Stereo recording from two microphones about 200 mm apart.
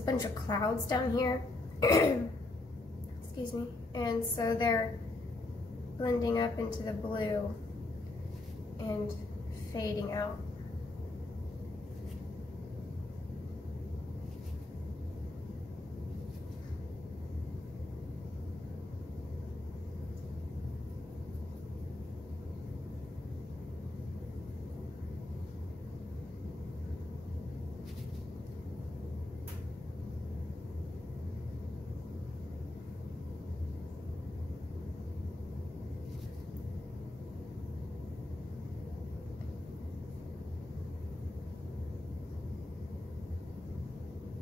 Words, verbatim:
a bunch of clouds down here. Excuse me. And so they're blending up into the blue and fading out.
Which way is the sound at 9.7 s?
20° left (ahead or behind).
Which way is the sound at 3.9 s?
20° left (ahead or behind).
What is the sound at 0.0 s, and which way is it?
A woman's voice, 20° left (ahead or behind).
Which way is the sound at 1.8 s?
15° left (ahead or behind).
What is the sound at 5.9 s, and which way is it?
A woman's voice, 20° left (ahead or behind).